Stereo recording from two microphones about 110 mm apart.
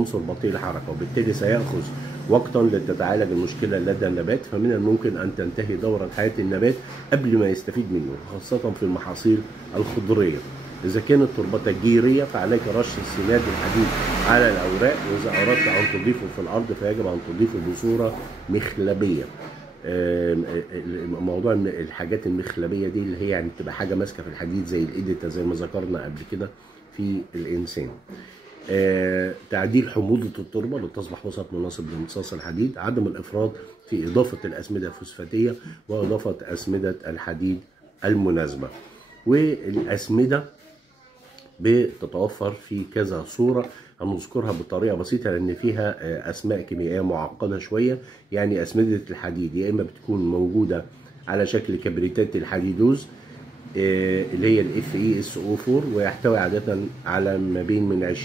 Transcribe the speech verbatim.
عنصر بطيء الحركة، وبالتالي سيأخذ وقتا لتتعالج المشكلة لدى النبات، فمن الممكن أن تنتهي دورة حياة النبات قبل ما يستفيد منه، خاصة في المحاصيل الخضرية. إذا كانت تربتك جيرية فعليك رش السماد الحديد على الأوراق، وإذا أردت أن تضيفه في الأرض فيجب أن تضيفه بصورة مخلبية. موضوع الحاجات المخلبية دي اللي هي يعني بتبقى حاجة ماسكة في الحديد زي الإيديتا زي ما ذكرنا قبل كده في الإنسان. آه، تعديل حموضة التربة لتصبح وسط مناسب لامتصاص الحديد، عدم الإفراط في إضافة الأسمدة الفوسفاتية وإضافة أسمدة الحديد المناسبة. والأسمدة بتتوفر في كذا صورة، هنذكرها بطريقة بسيطة لأن فيها أسماء كيميائية معقدة شوية. يعني أسمدة الحديد يا إما بتكون موجودة على شكل كبريتات الحديدوز اللي هي ال إف إي إس أو أربعة، ويحتوي عادة على ما بين من عشرين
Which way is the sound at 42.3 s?
35° left (ahead or behind).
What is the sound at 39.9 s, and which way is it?
Speech, 35° left (ahead or behind).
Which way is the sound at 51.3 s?
40° left (ahead or behind).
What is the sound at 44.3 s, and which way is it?
Speech, 35° left (ahead or behind).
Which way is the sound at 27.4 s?
35° left (ahead or behind).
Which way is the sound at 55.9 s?
30° left (ahead or behind).